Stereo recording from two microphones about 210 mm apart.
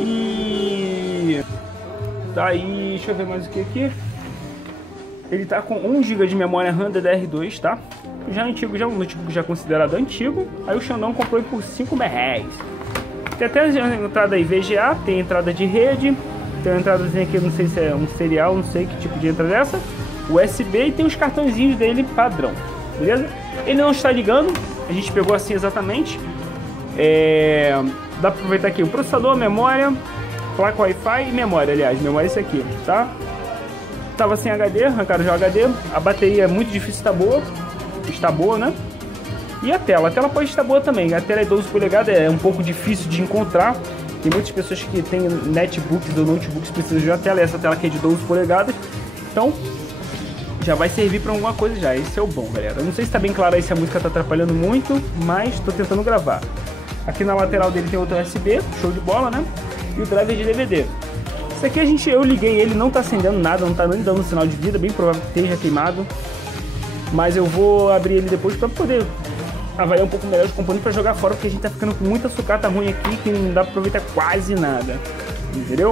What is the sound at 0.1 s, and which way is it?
Music, 5° left (ahead or behind).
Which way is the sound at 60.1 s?
10° left (ahead or behind).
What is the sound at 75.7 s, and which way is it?
Speech, 15° right (ahead or behind).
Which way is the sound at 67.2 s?
20° right (ahead or behind).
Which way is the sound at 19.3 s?
Centre (ahead or behind).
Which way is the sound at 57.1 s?
5° right (ahead or behind).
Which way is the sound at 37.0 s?
15° left (ahead or behind).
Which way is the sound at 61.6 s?
15° right (ahead or behind).